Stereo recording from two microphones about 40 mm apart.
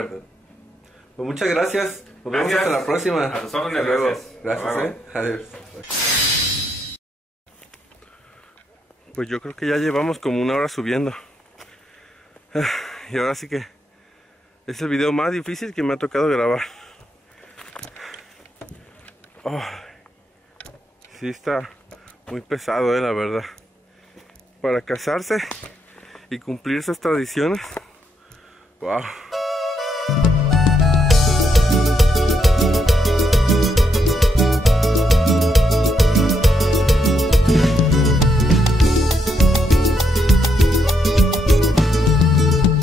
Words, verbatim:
Pues muchas gracias. Nos vemos hasta la próxima. A tus órdenes. Gracias. Gracias, eh. Adiós. Pues yo creo que ya llevamos como una hora subiendo. Y ahora sí que es el video más difícil que me ha tocado grabar. Oh, sí está muy pesado, eh, la verdad. Para casarse y cumplir esas tradiciones. Wow.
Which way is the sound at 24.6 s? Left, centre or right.
Centre.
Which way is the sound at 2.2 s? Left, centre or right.
Centre.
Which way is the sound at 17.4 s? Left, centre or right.
Left.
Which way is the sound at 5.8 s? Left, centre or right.
Centre.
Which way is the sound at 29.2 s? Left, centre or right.
Centre.